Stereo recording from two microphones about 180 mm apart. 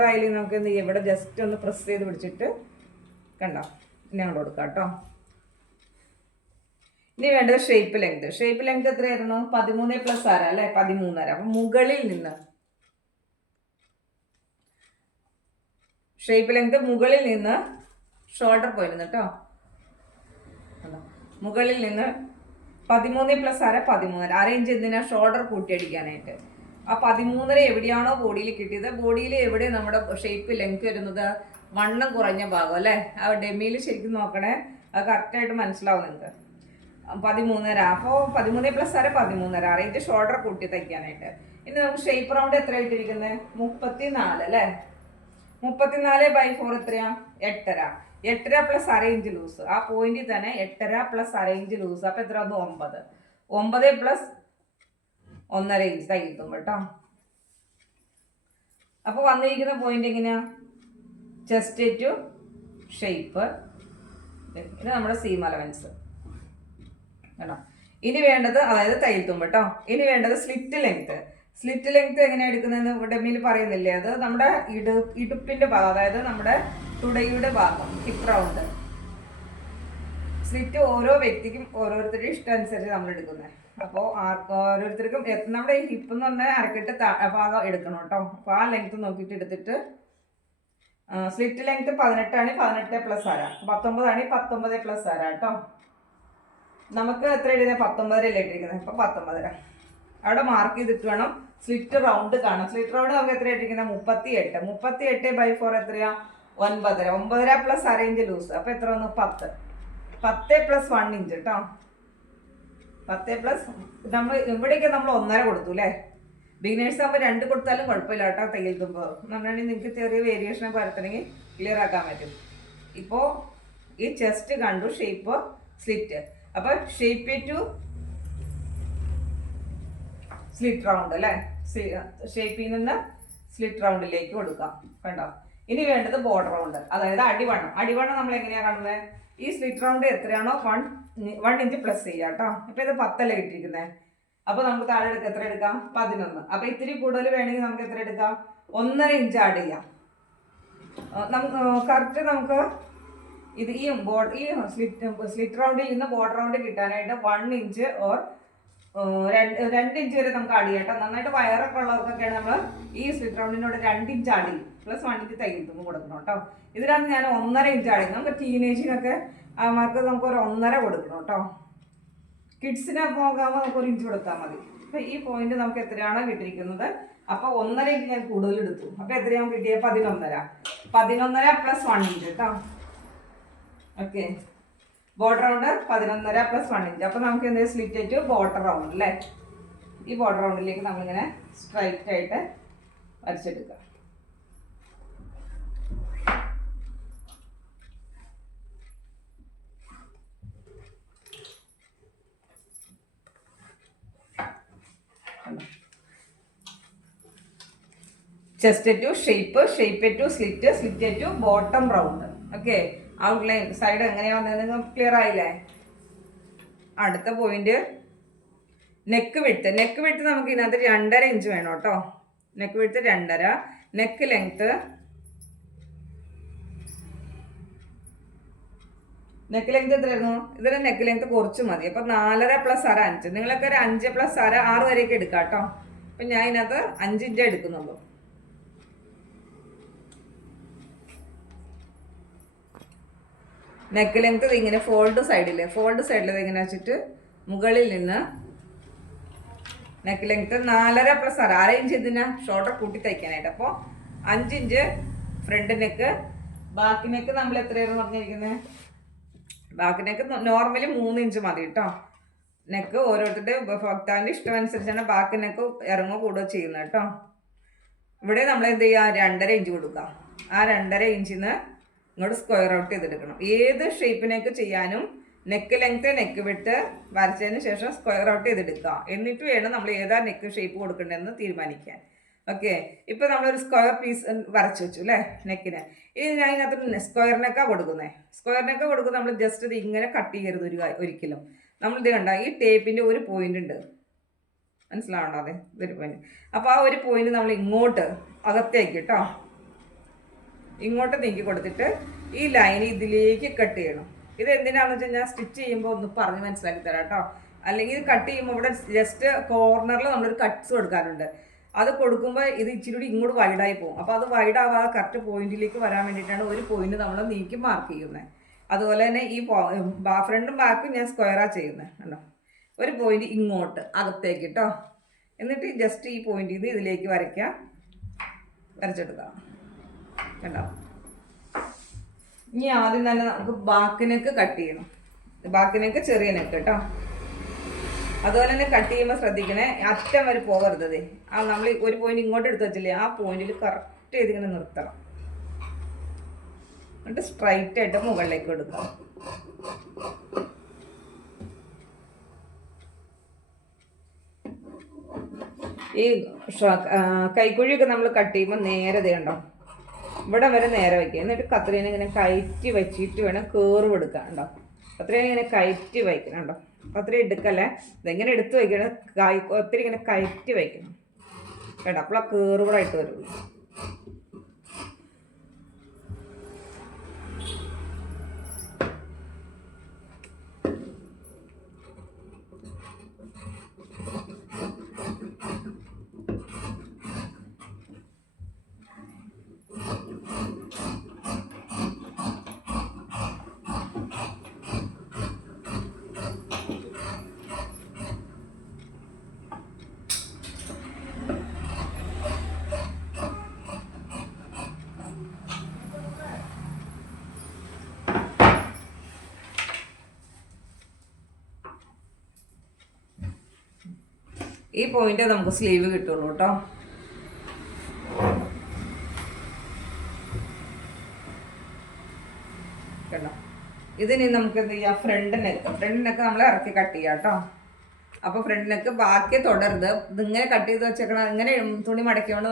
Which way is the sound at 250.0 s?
50° right (ahead or behind).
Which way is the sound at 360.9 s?
40° right (ahead or behind).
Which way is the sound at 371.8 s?
50° right (ahead or behind).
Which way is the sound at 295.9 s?
50° right (ahead or behind).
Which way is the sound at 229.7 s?
55° right (ahead or behind).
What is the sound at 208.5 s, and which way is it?
Speech, 45° right (ahead or behind).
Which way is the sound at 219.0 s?
50° right (ahead or behind).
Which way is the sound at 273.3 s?
50° right (ahead or behind).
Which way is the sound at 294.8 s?
50° right (ahead or behind).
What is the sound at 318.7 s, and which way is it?
A woman's voice, 50° right (ahead or behind).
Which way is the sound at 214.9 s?
40° right (ahead or behind).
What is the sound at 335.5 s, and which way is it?
Speech, 55° right (ahead or behind).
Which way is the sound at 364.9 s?
45° right (ahead or behind).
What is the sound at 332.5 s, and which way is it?
A woman's voice, 45° right (ahead or behind).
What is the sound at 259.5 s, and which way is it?
Speech, 50° right (ahead or behind).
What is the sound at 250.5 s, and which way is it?
Speech, 50° right (ahead or behind).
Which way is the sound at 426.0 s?
55° right (ahead or behind).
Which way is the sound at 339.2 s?
55° right (ahead or behind).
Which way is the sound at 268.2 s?
50° right (ahead or behind).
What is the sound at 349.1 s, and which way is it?
Filing, 15° right (ahead or behind).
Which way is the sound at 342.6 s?
55° right (ahead or behind).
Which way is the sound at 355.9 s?
40° right (ahead or behind).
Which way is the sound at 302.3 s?
50° right (ahead or behind).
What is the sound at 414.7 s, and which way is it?
Speech, 45° right (ahead or behind).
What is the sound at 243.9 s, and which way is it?
A man's voice, 50° right (ahead or behind).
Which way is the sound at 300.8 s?
55° right (ahead or behind).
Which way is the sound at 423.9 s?
50° right (ahead or behind).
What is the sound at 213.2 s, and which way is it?
Speech, 45° right (ahead or behind).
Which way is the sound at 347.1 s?
45° right (ahead or behind).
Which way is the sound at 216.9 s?
50° right (ahead or behind).